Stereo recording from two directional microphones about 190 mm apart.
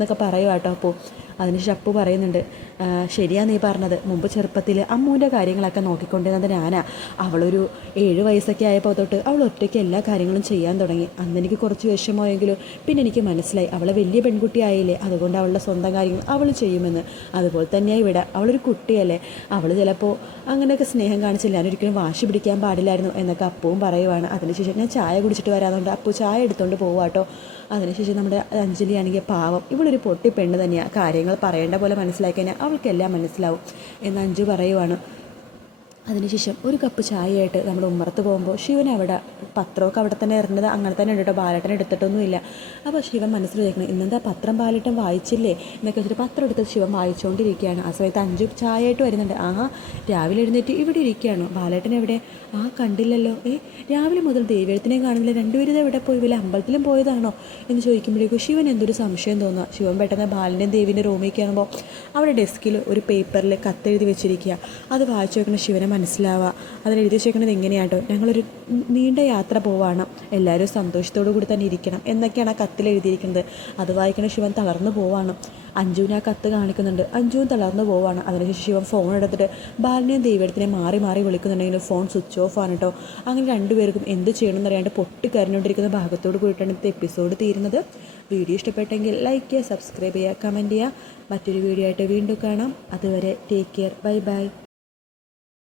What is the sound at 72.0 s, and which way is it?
A woman's voice, 40° left (ahead or behind).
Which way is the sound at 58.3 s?
40° left (ahead or behind).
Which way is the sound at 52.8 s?
40° left (ahead or behind).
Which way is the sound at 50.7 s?
45° left (ahead or behind).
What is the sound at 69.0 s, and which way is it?
A woman's voice, 40° left (ahead or behind).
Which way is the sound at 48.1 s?
40° left (ahead or behind).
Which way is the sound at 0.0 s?
35° left (ahead or behind).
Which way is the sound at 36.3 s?
40° left (ahead or behind).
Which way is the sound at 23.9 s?
40° left (ahead or behind).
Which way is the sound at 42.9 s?
35° left (ahead or behind).